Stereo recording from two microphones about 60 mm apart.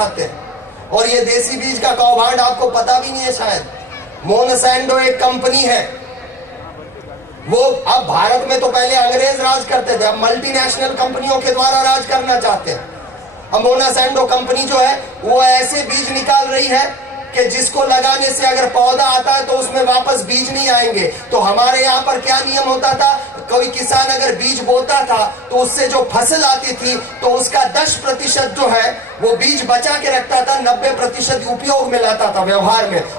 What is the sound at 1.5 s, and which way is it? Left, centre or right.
A man's voice, left.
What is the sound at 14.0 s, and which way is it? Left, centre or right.
A man's voice, left.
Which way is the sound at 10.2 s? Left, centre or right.
Right.